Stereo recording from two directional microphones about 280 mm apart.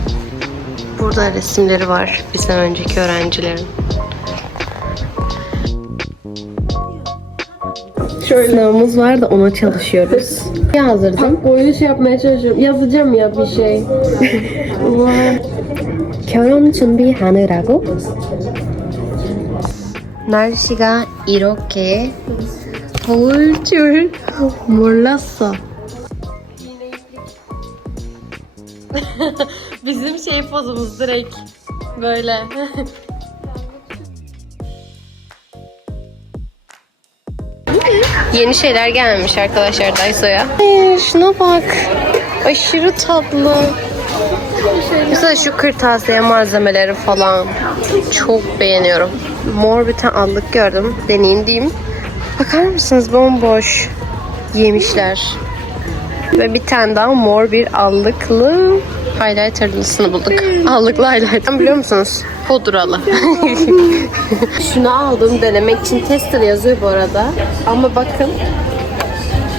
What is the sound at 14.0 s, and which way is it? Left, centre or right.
A man's voice, centre.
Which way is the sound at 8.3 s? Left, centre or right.
Centre.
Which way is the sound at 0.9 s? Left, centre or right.
Centre.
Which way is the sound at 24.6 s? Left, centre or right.
Centre.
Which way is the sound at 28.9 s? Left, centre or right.
Right.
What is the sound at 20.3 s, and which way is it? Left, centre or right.
Speech, centre.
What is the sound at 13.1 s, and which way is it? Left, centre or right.
A woman's voice, centre.